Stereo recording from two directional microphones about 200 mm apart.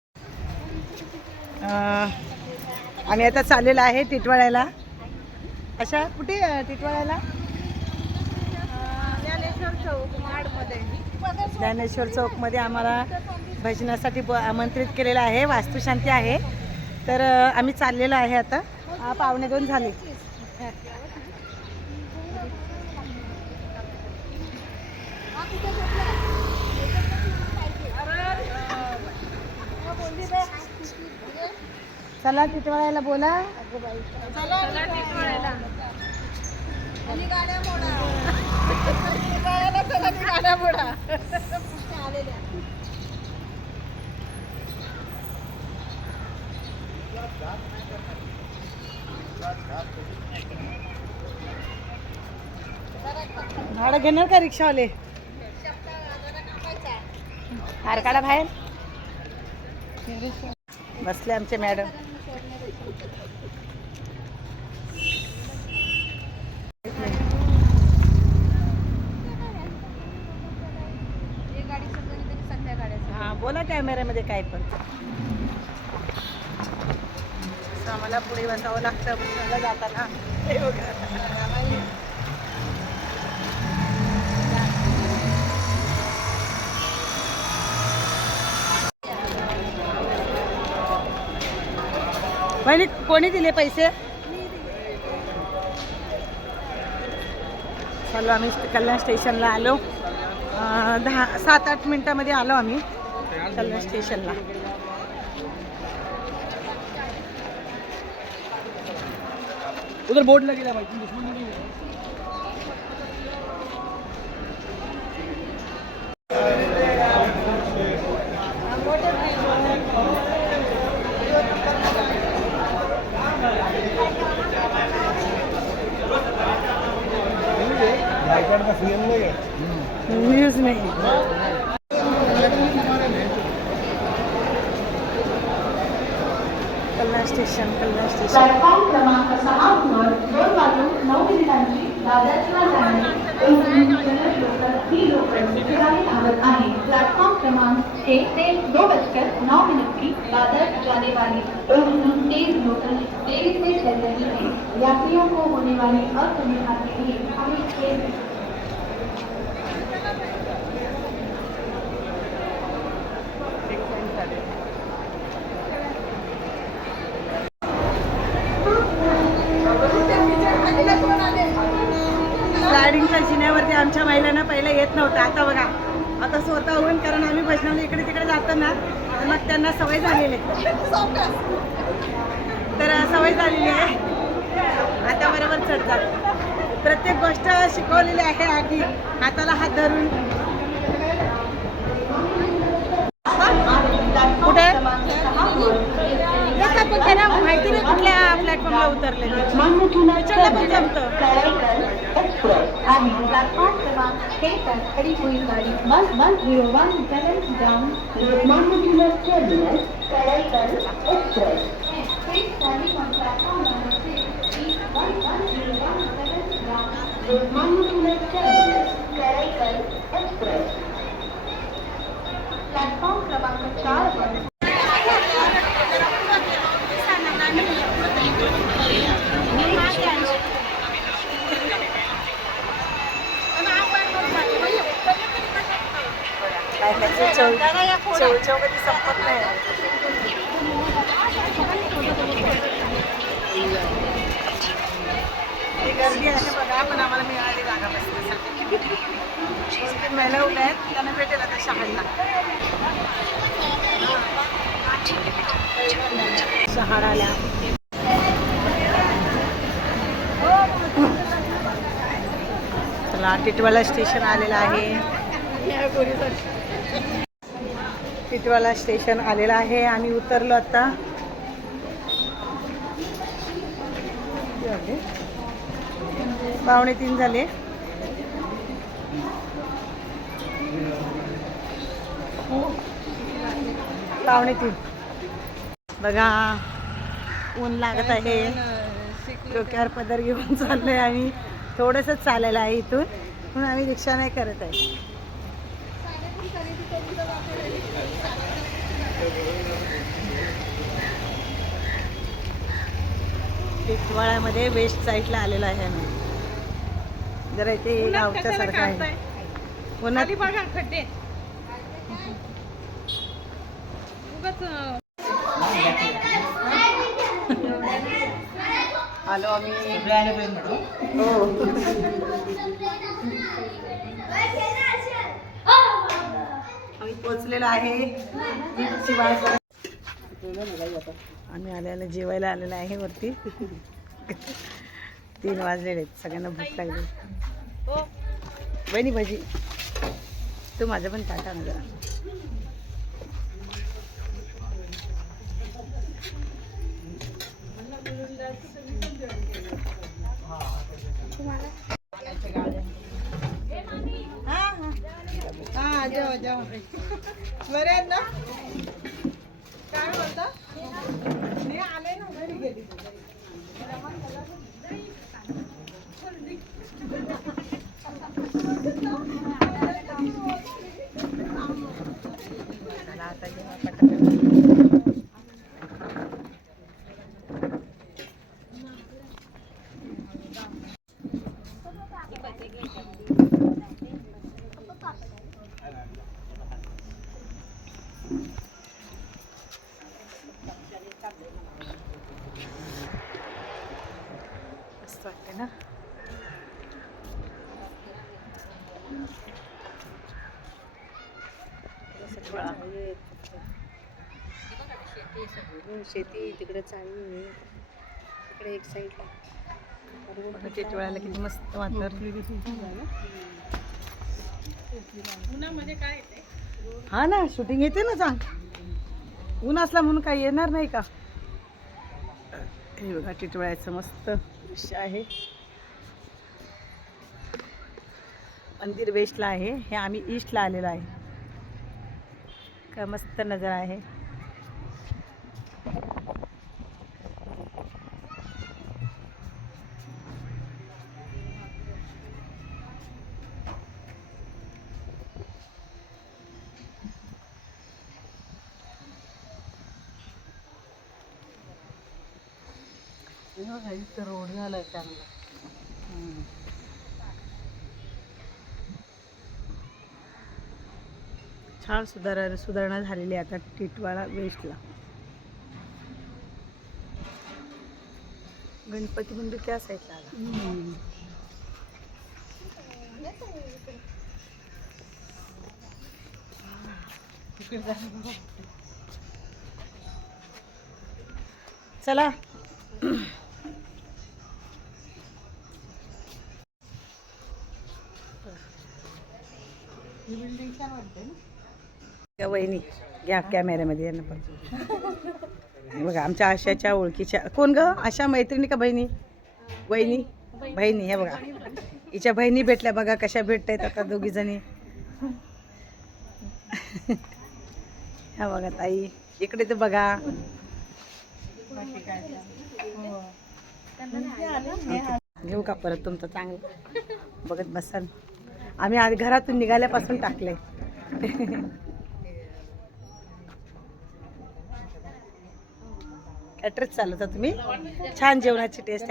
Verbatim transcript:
आम्ही आता चाललेलो आहे टिटवाळ्याला. अशा कुठे टिटवाळ्याला? ज्ञानेश्वर चौक माडमध्ये. ज्ञानेश्वर चौकमध्ये आम्हाला भजनासाठी आमंत्रित केलेलं आहे. वास्तुशांती आहे, तर आम्ही चाललेलो आहे आता. पावणे दोन झाले. चला टिटवाळ्याला बोला. चला टिटवाळ्याला. गाड्या मोडा. चला गाड्या मोडा. भाडं घेणार का रिक्षावाले? हार काढा बाहेर. बसले आमचे मॅडम. हा बोला कॅमेऱ्यामध्ये काय पण. आम्हाला पुढे बसावं लागतं मला जाताना. बहिणी कोणी दिले पैसे? चलो आम्ही कल्याण स्टेशनला आलो. दहा सात आठ मिनटामध्ये आलो आम्ही कल्याण स्टेशनला. उधर बोर्ड लगेगा भाई. न्यूज नहीं. कल्याण स्टेशन कल्याण स्टेशन प्लॅटफॉर्म क्रमांक सहा वर दोन वाजून नऊ मिनिटांची दादरला जाणारी जनरल लोकल ही लोकल ठिकाणी धावत आहे. प्लॅटफॉर्म क्रमांक एक से दो बजकर नौ मिनट की दादर जाने वाली तेज लोकल देरी से चल रही है. यात्रियों को होने वाली असुविधा के लिए हमें स्लायडिंगच्या जिन्यावरती आमच्या महिलांना पहिलं येत नव्हतं. आता बघा आता स्वतःहून, कारण आम्ही भजनाला इकडे तिकडे जातो ना, तर मग त्यांना सवय झालेली आहे. तर सवय झालेली आहे, आता बरोबर चढतात. प्रत्येक गोष्ट शिकवलेली आहे आधी, हाताला हात धरून. कुठे पण त्यांना माहिती नाही कुठल्या प्लॅटफॉर्मला उतरले. विचारलं पण जमतं. प्लॅटफॉर्म क्रमांक चार वर चव कधी संपत नाही. गर्दी आहे बघा, पण आम्हाला मिळाली जागा बसण्यासाठी. दोन महिला उभ्या आहेत, त्यांना भेटेल आता शहाडला. शहाडाला चला टिटवाळा स्टेशन आलेलं आहे. टिटवाळा स्टेशन आलेलं आहे. आम्ही उतरलो आता. पावणे तीन झाले. पावणे तीन बघा ऊन लागत आहे. डोक्यावर पदर घेऊन चाललोय आणि थोडंसं चालायला आहे इथून, म्हणून आम्ही रिक्षा नाही करत आहे. टिटवाळ्यामध्ये वेस्ट साईडला आलेला आहे आम्ही. जरा इथे गावच्या सारखं आहे. उन्हात बघा खड्डे. आलो आम्ही. हो आम्ही पोचलेलो आहे. आम्ही आल्याला जेवायला आलेला आहे वरती. तीन वाजलेले सगळ्यांना भूक लागली. बहिणी भाजी तू माझं पण टाटा ना जरा. हा जेवा जेवा. बरे आहेत ना? काय बोलता? मी आले ना घरी गेली. आता जेव्हा पटकन वाटते ना. शेती तिकडे चालू आहे. तिकडे एक साईडला टिटवाळ्याला किती मस्त वातावरण. उन्हामध्ये काय येते? हा ना शूटिंग येते ना चांग. ऊन असला म्हणून काही येणार नाही का. हे बघा टिटवाळ्याचं मस्त दृश्य आहे. मंदिर वेस्टला आहे, हे आम्ही ईस्टला आलेलो आहे. काय मस्त नजारा आहे. इथं रोड झालाय चांगला. छान सुधार सुधारणा झालेली आहे आता टिटवाळा वेस्टला. गणपती मंदिर त्या साईडला आला. चला बिल्डिंग छान वाटते ना. वहिनी घ्या कॅमेऱ्यामध्ये यांना पण बघा. आमच्या आशाच्या ओळखीच्या कोण ग आशा मैत्रिणी का बहिणी? वहिनी बहिणी. हे बघा हिच्या बहिणी भेटल्या बघा कशा भेटतायत आता दोघी जणी. ह्या बघा ताई इकडे तर बघा. घेऊ का परत तुमचं चांगलं बघत बसाल. आम्ही आज घरातून निघाल्यापासून टाकले. ॲड्रेस चालवता तुम्ही. छान जेवणाची टेस्ट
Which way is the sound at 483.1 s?
10° left (ahead or behind).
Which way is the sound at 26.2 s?
20° right (ahead or behind).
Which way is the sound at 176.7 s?
5° left (ahead or behind).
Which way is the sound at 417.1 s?
5° right (ahead or behind).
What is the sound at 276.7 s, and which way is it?
Speech, 10° left (ahead or behind).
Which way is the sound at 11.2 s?
5° right (ahead or behind).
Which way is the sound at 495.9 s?
5° left (ahead or behind).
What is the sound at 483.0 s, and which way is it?
Pig, 5° left (ahead or behind).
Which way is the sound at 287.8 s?
Centre (ahead or behind).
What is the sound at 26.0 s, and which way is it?
Vehicle, 5° right (ahead or behind).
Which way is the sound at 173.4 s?
5° left (ahead or behind).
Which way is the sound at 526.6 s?
5° left (ahead or behind).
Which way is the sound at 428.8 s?
15° left (ahead or behind).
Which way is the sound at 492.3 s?
5° left (ahead or behind).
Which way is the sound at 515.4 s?
10° right (ahead or behind).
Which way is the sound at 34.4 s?
20° left (ahead or behind).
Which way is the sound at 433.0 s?
10° left (ahead or behind).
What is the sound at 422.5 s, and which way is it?
Speech, 5° left (ahead or behind).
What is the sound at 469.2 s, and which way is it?
Speech, 5° right (ahead or behind).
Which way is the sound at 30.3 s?
10° left (ahead or behind).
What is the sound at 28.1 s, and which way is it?
Vehicle, centre (ahead or behind).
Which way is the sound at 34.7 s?
10° left (ahead or behind).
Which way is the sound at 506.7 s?
Centre (ahead or behind).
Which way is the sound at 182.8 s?
5° left (ahead or behind).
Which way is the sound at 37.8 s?
15° left (ahead or behind).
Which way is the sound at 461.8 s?
Centre (ahead or behind).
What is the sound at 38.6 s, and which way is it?
Vehicle, 5° left (ahead or behind).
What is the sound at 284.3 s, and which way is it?
Speech, 10° left (ahead or behind).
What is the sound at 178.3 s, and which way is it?
Chatter, 5° left (ahead or behind).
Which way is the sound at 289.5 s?
5° left (ahead or behind).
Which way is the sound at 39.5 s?
Centre (ahead or behind).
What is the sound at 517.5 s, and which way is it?
A woman's voice, 10° left (ahead or behind).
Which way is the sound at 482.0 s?
5° left (ahead or behind).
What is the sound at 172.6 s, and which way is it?
Chatter, 5° left (ahead or behind).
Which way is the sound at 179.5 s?
5° left (ahead or behind).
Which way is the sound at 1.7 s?
Centre (ahead or behind).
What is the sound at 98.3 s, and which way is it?
Speech, 10° left (ahead or behind).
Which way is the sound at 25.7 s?
10° left (ahead or behind).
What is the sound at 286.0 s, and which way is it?
A woman's voice, centre (ahead or behind).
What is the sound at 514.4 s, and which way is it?
Speech, 30° left (ahead or behind).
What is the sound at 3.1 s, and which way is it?
Speech, 5° right (ahead or behind).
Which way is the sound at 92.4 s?
10° left (ahead or behind).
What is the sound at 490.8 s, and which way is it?
A woman's voice, 30° left (ahead or behind).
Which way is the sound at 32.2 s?
15° right (ahead or behind).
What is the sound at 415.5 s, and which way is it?
Speech, 55° right (ahead or behind).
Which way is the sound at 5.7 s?
5° right (ahead or behind).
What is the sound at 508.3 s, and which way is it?
Speech, centre (ahead or behind).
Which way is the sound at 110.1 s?
15° right (ahead or behind).